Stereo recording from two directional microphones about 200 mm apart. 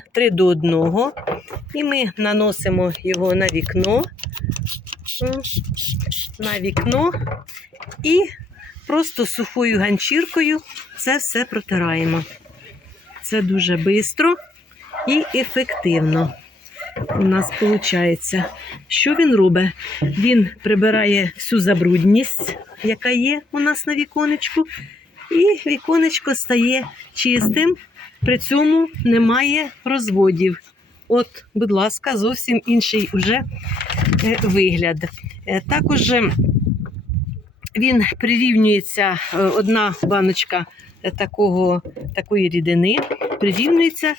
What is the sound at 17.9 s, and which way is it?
Speech, centre (ahead or behind).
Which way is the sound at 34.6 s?
5° left (ahead or behind).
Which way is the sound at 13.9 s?
Centre (ahead or behind).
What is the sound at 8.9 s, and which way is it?
Speech, centre (ahead or behind).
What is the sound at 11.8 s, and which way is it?
Speech, centre (ahead or behind).